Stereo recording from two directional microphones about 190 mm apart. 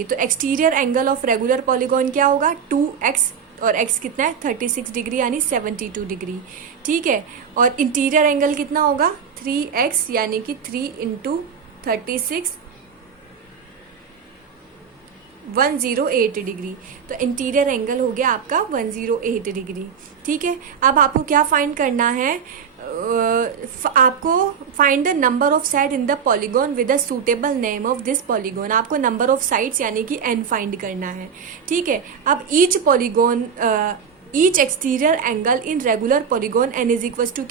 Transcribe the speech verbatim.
तो exterior angle of regular polygon क्या होगा, टू एक्स, और x कितना है थर्टी सिक्स डिग्री यानी सेवेंटी टू डिग्री, ठीक है। और इंटीरियर एंगल कितना होगा, थ्री एक्स यानी कि three into thirty six one zero eight degree. तो इंटीरियर एंगल हो गया आपका वन ज़ीरो एट डिग्री, ठीक है। अब आपको क्या फाइंड करना है, आपको find the number of side in the polygon with the suitable name of this polygon. आपको नंबर ऑफ साइड्स यानी कि एन फाइंड करना है, ठीक है। अब each polygon each exterior angle in regular polygon N is equal to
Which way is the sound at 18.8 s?
45° right (ahead or behind).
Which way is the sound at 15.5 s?
50° right (ahead or behind).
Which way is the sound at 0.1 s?
45° right (ahead or behind).